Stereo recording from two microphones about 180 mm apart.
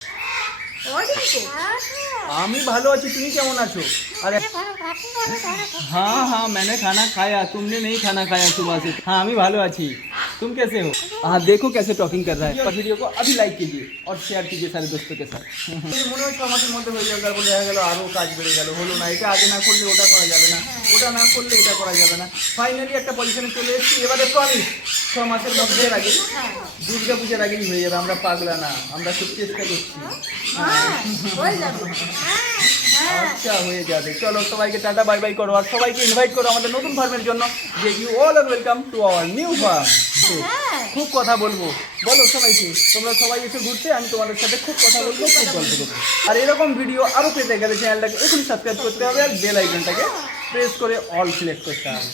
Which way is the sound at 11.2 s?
20° left (ahead or behind).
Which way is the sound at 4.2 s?
15° left (ahead or behind).